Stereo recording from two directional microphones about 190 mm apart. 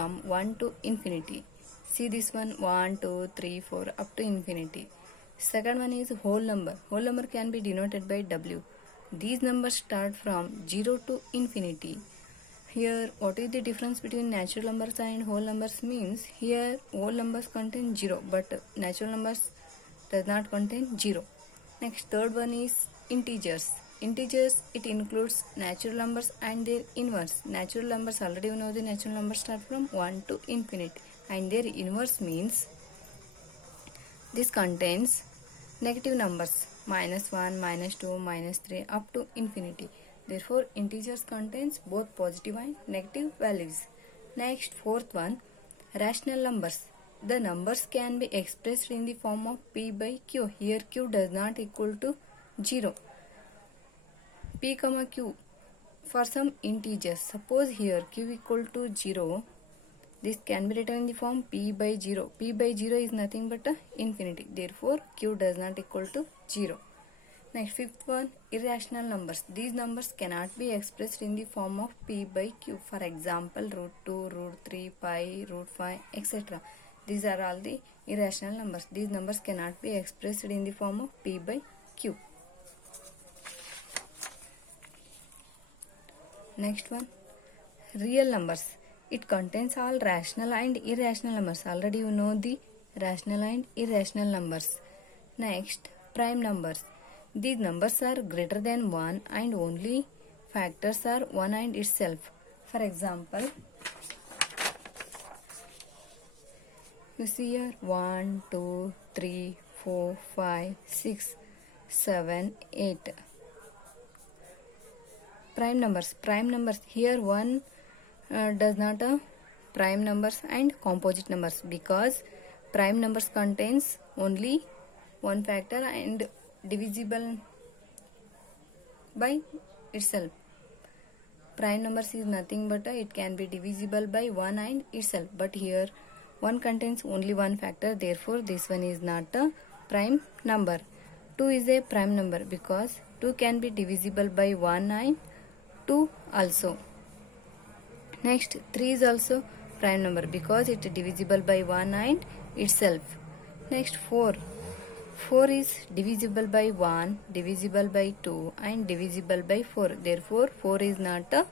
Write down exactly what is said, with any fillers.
one to infinity. See this one, one, two, three, four, up to infinity. Second one is whole number. Whole number can be denoted by W. These numbers start from zero to infinity. Here, what is the difference between natural numbers and whole numbers means, here whole numbers contain zero, but natural numbers does not contain zero. Next, third one is integers. Integers, it includes natural numbers and their inverse. Natural numbers, already you know the natural numbers start from one to infinity, and their inverse means this contains negative numbers, minus one, minus two, minus three, up to infinity. Therefore, integers contains both positive and negative values. Next, fourth one, rational numbers. The numbers can be expressed in the form of P by Q. Here Q does not equal to zero. P comma Q for some integers. Suppose here Q equal to zero. This can be written in the form P by zero. P by zero is nothing but a infinity. Therefore, Q does not equal to zero. Next, fifth one, irrational numbers. These numbers cannot be expressed in the form of P by Q. For example, root two, root three, pi, root five, et cetera. These are all the irrational numbers. These numbers cannot be expressed in the form of P by Q. Next one, real numbers. It contains all rational and irrational numbers. Already you know the rational and irrational numbers. Next, prime numbers. These numbers are greater than one and only factors are one and itself. For example, you see here one, two, three, four, five, six, seven, eight. Prime numbers. Prime numbers. Here one uh, does not uh, prime numbers and composite numbers, because prime numbers contains only one factor and divisible by itself. Prime numbers is nothing but uh, it can be divisible by one and itself, but here one contains only one factor, therefore this one is not a prime number. two is a prime number because two can be divisible by one and two also. Next, three is also prime number because it is divisible by one and itself. Next, four. four is divisible by one, divisible by two and divisible by four. Therefore, four is not a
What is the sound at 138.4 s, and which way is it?
Speech, 45° left (ahead or behind).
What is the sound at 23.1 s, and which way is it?
A woman's voice, 45° left (ahead or behind).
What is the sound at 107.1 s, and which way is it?
A woman's voice, 40° left (ahead or behind).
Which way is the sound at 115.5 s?
45° left (ahead or behind).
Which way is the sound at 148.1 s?
50° left (ahead or behind).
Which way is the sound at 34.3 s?
45° left (ahead or behind).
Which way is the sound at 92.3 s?
45° left (ahead or behind).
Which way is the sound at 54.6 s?
45° left (ahead or behind).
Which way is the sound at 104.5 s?
Centre (ahead or behind).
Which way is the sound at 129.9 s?
45° left (ahead or behind).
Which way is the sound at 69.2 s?
45° left (ahead or behind).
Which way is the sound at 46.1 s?
45° left (ahead or behind).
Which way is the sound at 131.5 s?
45° left (ahead or behind).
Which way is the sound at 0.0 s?
40° left (ahead or behind).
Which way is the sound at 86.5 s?
40° left (ahead or behind).